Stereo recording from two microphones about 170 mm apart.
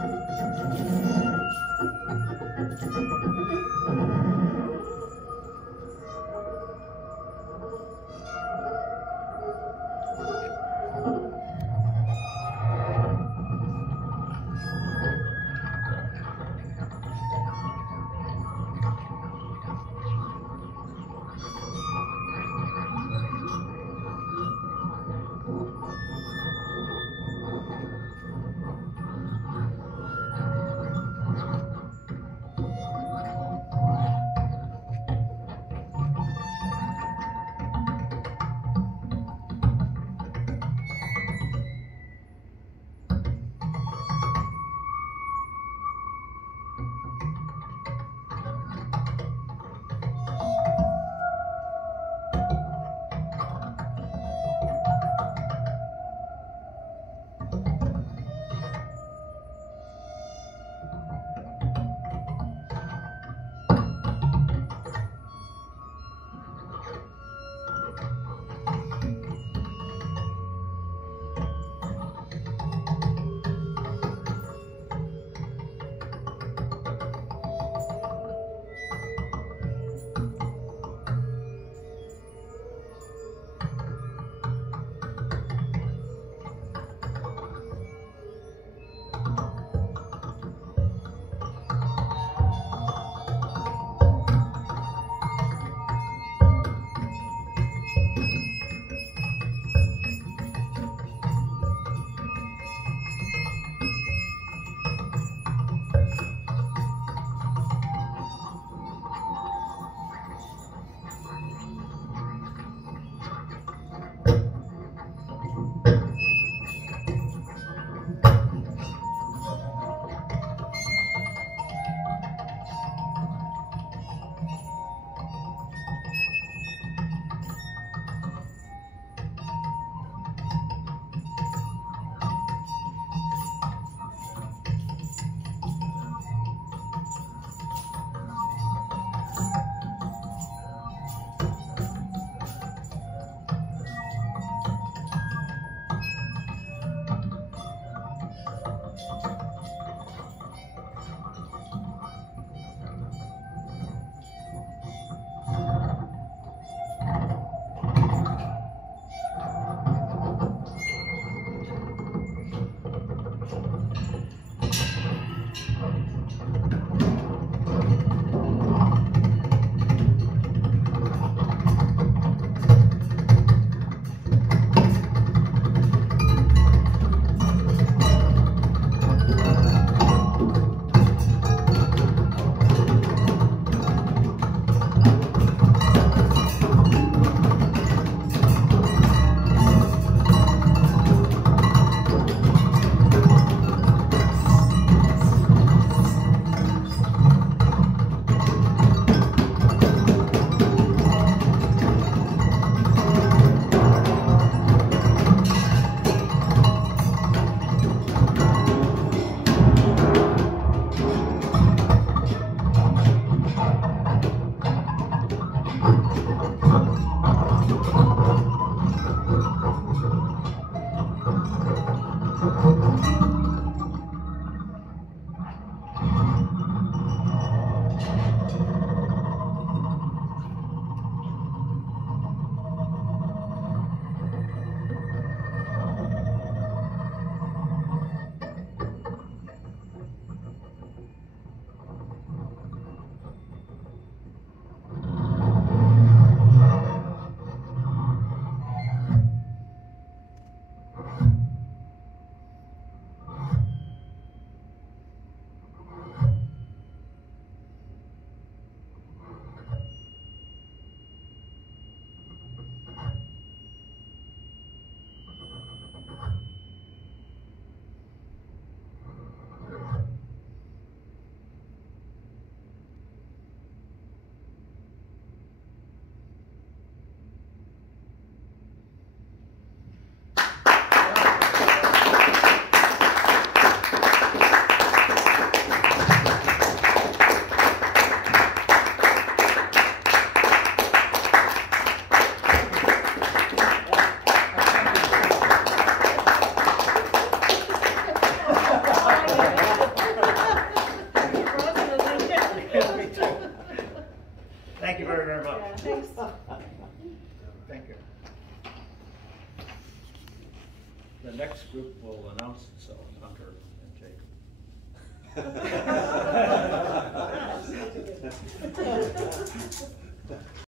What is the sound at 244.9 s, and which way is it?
Music, 15° right (ahead or behind).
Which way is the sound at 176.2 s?
20° right (ahead or behind).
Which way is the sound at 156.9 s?
20° right (ahead or behind).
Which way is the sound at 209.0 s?
5° right (ahead or behind).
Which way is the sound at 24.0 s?
65° right (ahead or behind).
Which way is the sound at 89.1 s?
20° right (ahead or behind).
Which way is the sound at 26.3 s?
15° right (ahead or behind).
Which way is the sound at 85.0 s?
20° right (ahead or behind).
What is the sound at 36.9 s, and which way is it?
Music, 20° right (ahead or behind).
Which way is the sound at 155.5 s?
20° right (ahead or behind).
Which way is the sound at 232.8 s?
15° right (ahead or behind).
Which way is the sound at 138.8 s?
20° right (ahead or behind).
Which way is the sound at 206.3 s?
20° right (ahead or behind).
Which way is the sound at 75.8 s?
20° right (ahead or behind).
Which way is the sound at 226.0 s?
15° right (ahead or behind).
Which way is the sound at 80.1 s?
20° right (ahead or behind).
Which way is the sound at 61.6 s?
20° right (ahead or behind).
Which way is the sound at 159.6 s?
20° right (ahead or behind).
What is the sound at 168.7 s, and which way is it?
Vehicle, 15° right (ahead or behind).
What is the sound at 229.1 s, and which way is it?
Music, 15° right (ahead or behind).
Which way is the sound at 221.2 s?
20° right (ahead or behind).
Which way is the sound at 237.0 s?
15° right (ahead or behind).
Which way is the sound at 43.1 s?
20° right (ahead or behind).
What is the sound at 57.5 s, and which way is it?
Music, 20° right (ahead or behind).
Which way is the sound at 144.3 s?
20° right (ahead or behind).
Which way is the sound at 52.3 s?
20° right (ahead or behind).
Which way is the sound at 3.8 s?
15° right (ahead or behind).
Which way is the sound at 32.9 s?
20° right (ahead or behind).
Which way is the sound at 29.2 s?
20° right (ahead or behind).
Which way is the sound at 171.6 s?
20° right (ahead or behind).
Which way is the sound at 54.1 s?
10° right (ahead or behind).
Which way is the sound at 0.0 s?
10° right (ahead or behind).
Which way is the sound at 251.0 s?
15° right (ahead or behind).